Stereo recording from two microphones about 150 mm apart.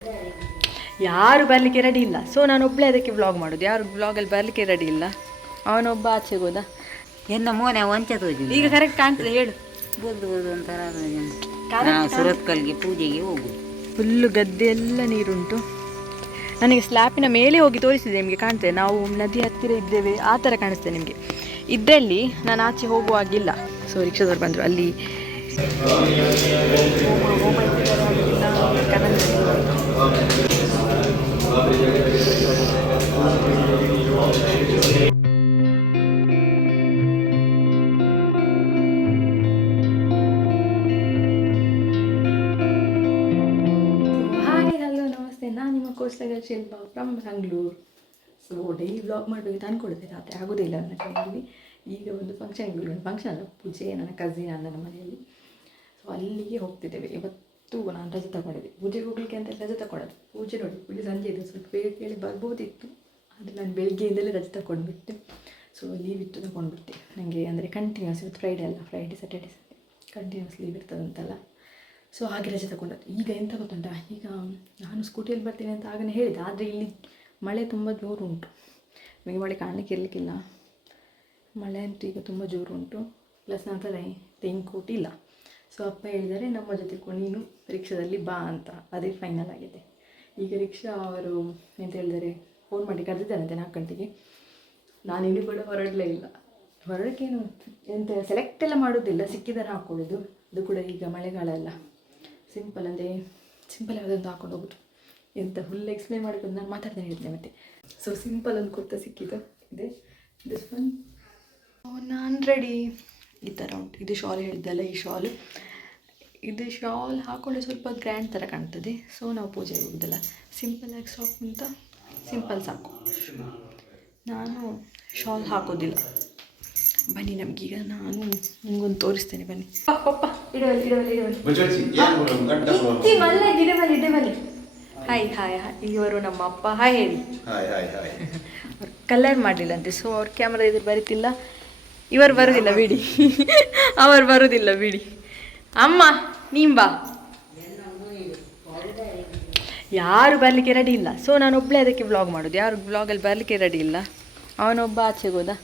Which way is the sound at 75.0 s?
Centre (ahead or behind).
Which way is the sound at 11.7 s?
5° left (ahead or behind).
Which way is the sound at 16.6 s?
25° left (ahead or behind).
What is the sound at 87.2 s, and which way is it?
Speech, 5° right (ahead or behind).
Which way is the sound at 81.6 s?
5° left (ahead or behind).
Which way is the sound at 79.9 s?
20° left (ahead or behind).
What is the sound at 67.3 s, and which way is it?
Speech, centre (ahead or behind).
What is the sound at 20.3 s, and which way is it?
A woman's voice, 25° left (ahead or behind).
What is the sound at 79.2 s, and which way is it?
Speech, 5° left (ahead or behind).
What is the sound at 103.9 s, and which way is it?
Speech, centre (ahead or behind).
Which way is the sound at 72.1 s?
5° right (ahead or behind).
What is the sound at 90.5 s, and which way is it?
Speech, 5° right (ahead or behind).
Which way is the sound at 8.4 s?
5° right (ahead or behind).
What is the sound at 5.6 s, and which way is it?
Speech, 15° left (ahead or behind).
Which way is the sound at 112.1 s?
5° left (ahead or behind).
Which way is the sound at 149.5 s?
5° left (ahead or behind).